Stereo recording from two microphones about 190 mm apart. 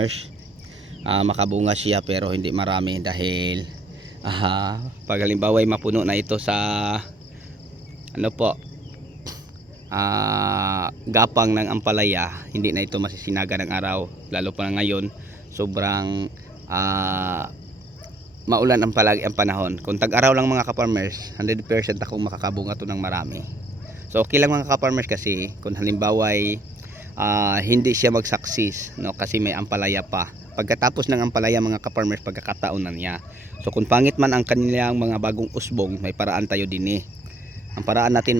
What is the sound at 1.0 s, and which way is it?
Speech, 35° right (ahead or behind).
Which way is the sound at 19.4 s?
15° right (ahead or behind).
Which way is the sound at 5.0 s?
10° right (ahead or behind).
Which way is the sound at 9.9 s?
20° right (ahead or behind).